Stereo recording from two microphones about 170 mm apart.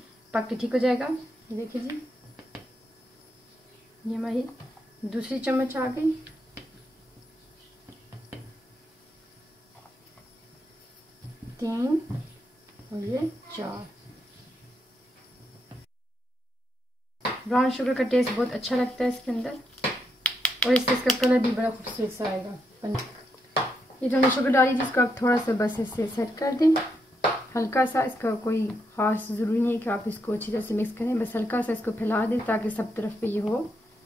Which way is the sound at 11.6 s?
20° right (ahead or behind).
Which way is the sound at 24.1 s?
10° left (ahead or behind).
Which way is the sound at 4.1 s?
Centre (ahead or behind).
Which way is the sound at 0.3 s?
5° right (ahead or behind).